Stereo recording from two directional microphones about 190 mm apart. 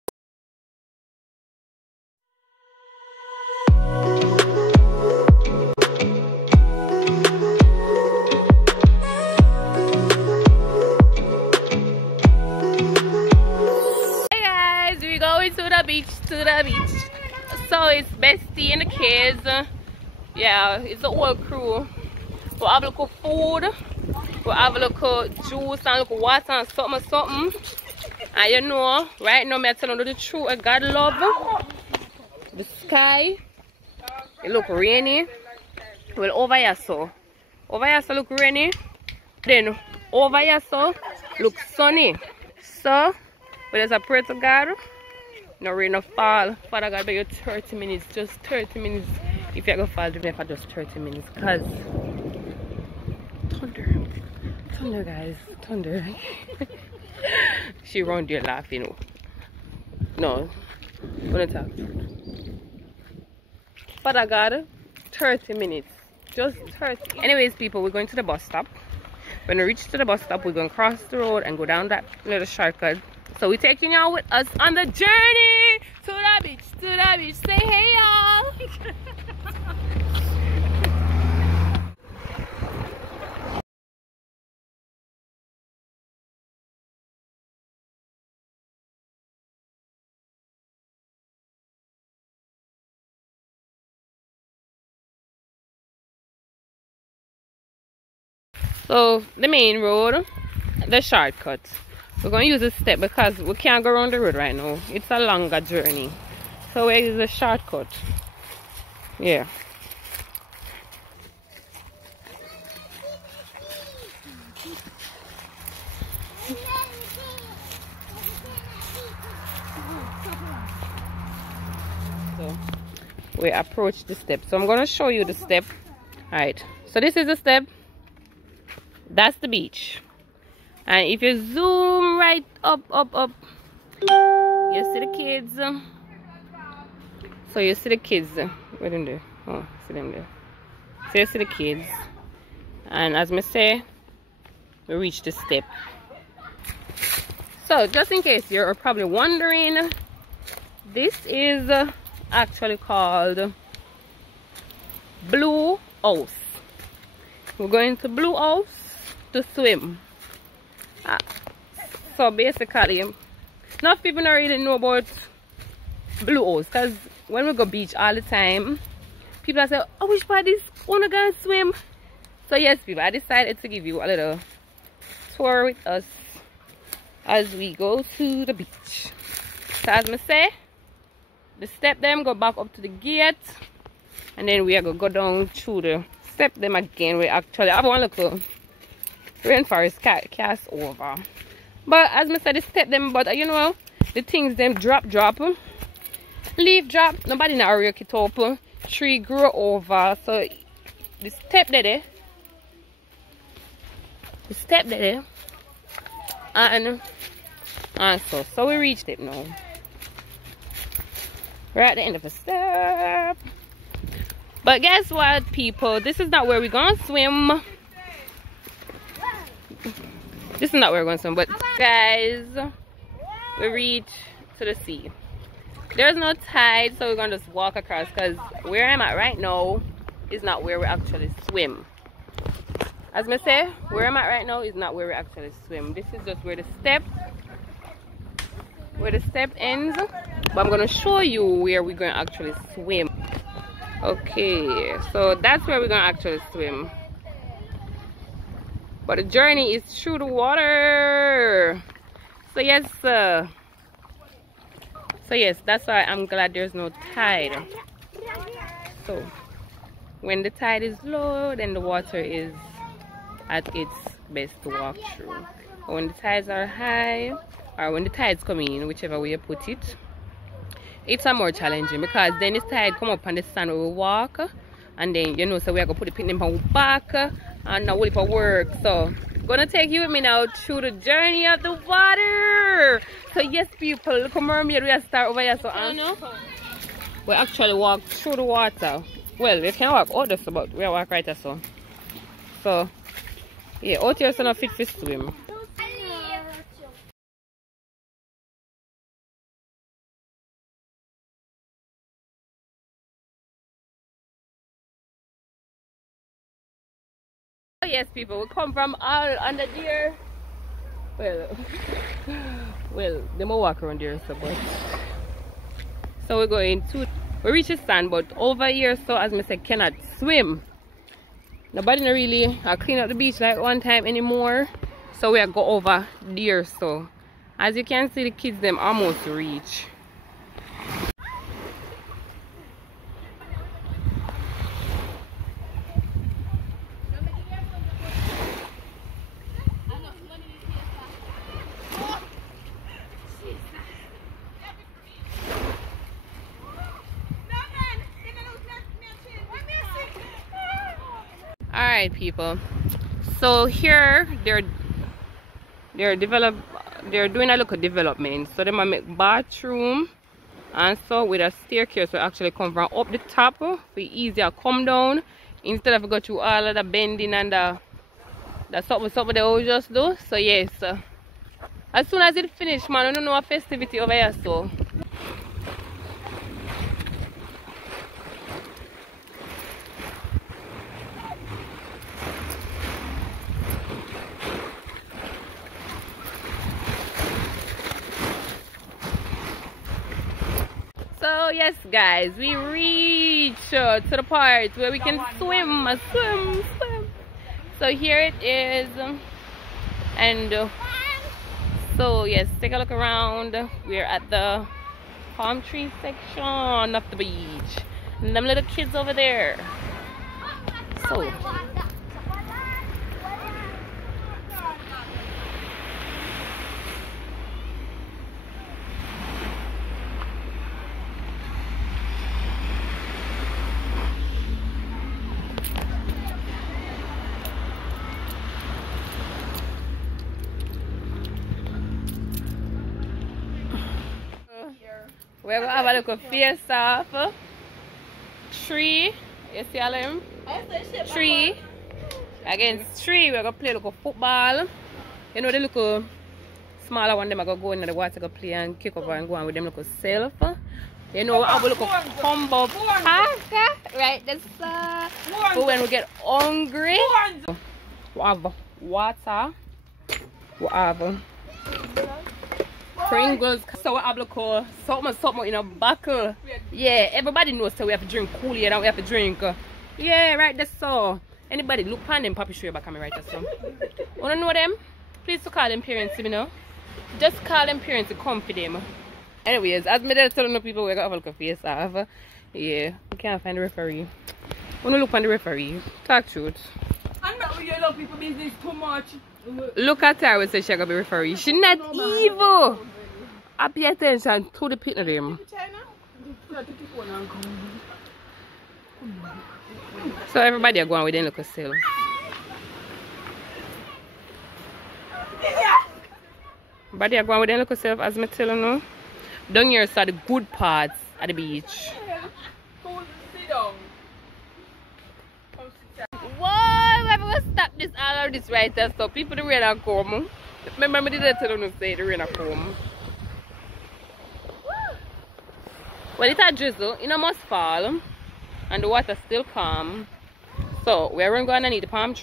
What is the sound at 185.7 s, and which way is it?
Speech, 5° left (ahead or behind).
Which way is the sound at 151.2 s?
10° left (ahead or behind).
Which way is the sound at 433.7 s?
10° left (ahead or behind).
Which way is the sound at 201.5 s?
10° left (ahead or behind).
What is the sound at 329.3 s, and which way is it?
Speech, 10° right (ahead or behind).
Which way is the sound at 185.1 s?
15° left (ahead or behind).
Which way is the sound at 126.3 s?
Centre (ahead or behind).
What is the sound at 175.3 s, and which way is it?
Speech, 10° left (ahead or behind).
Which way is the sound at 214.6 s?
5° right (ahead or behind).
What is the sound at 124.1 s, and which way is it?
Speech, 15° left (ahead or behind).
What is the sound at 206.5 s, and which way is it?
Speech, 10° left (ahead or behind).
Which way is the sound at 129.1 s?
Centre (ahead or behind).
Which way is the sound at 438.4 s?
5° left (ahead or behind).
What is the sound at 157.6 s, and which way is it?
Speech, 5° left (ahead or behind).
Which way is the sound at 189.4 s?
15° left (ahead or behind).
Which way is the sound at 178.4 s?
10° left (ahead or behind).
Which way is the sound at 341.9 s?
40° right (ahead or behind).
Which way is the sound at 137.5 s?
10° right (ahead or behind).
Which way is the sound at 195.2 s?
5° left (ahead or behind).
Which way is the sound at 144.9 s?
5° right (ahead or behind).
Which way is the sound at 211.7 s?
20° left (ahead or behind).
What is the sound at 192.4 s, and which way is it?
Speech, 5° left (ahead or behind).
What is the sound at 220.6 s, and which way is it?
Speech, 5° left (ahead or behind).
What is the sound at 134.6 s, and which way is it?
Speech, 10° right (ahead or behind).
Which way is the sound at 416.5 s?
10° right (ahead or behind).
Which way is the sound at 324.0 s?
15° left (ahead or behind).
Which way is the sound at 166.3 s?
10° left (ahead or behind).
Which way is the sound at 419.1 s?
10° right (ahead or behind).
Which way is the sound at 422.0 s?
Centre (ahead or behind).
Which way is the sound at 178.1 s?
10° right (ahead or behind).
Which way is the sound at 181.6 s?
5° right (ahead or behind).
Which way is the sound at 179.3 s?
65° right (ahead or behind).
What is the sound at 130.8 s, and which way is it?
A woman's voice, centre (ahead or behind).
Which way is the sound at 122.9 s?
10° left (ahead or behind).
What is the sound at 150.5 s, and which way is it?
Speech, 65° right (ahead or behind).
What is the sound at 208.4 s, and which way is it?
Speech, 10° left (ahead or behind).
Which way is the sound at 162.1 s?
10° left (ahead or behind).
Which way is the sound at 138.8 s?
10° right (ahead or behind).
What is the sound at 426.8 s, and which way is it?
Vehicle, centre (ahead or behind).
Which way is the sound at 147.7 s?
10° left (ahead or behind).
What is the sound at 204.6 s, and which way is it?
Speech, 10° left (ahead or behind).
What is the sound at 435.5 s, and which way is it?
Speech, 10° left (ahead or behind).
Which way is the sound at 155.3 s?
10° left (ahead or behind).